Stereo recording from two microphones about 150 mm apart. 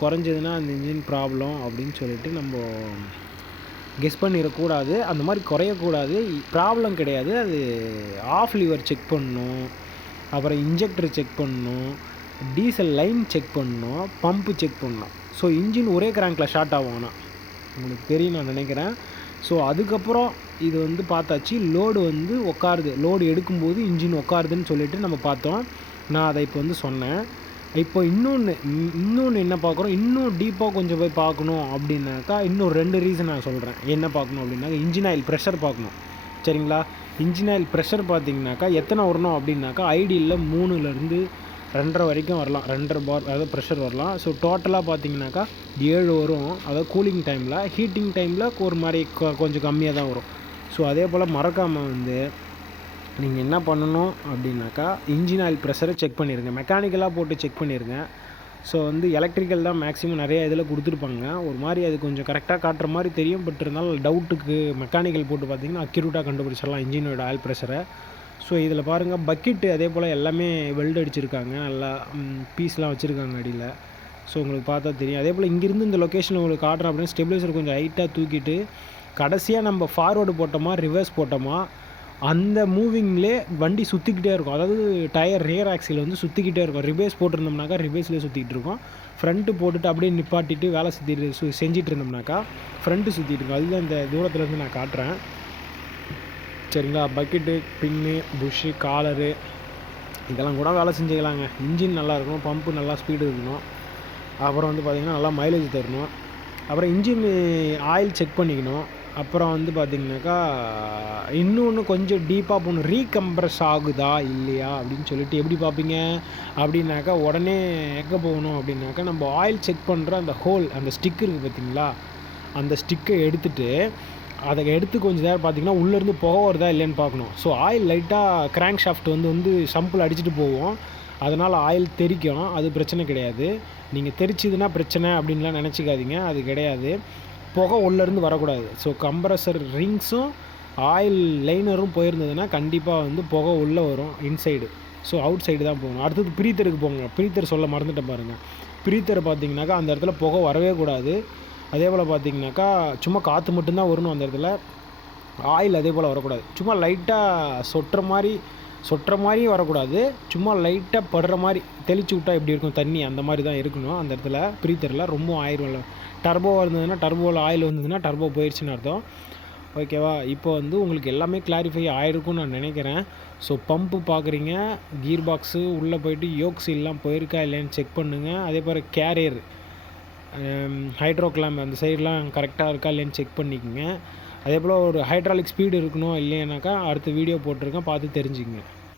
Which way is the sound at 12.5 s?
20° left (ahead or behind).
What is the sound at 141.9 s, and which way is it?
Speech, 40° left (ahead or behind).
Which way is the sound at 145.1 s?
40° left (ahead or behind).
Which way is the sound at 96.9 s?
20° left (ahead or behind).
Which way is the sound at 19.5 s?
30° left (ahead or behind).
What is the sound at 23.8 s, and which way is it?
Speech, 25° left (ahead or behind).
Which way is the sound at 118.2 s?
35° left (ahead or behind).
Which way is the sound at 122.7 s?
90° left.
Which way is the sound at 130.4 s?
40° left (ahead or behind).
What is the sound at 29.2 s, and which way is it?
Speech, 25° left (ahead or behind).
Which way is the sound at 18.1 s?
20° left (ahead or behind).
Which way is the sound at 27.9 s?
30° left (ahead or behind).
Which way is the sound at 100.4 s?
25° left (ahead or behind).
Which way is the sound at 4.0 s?
20° left (ahead or behind).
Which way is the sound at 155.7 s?
30° left (ahead or behind).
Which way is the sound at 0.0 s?
20° left (ahead or behind).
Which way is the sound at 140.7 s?
40° left (ahead or behind).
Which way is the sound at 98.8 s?
20° left (ahead or behind).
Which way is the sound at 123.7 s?
45° left (ahead or behind).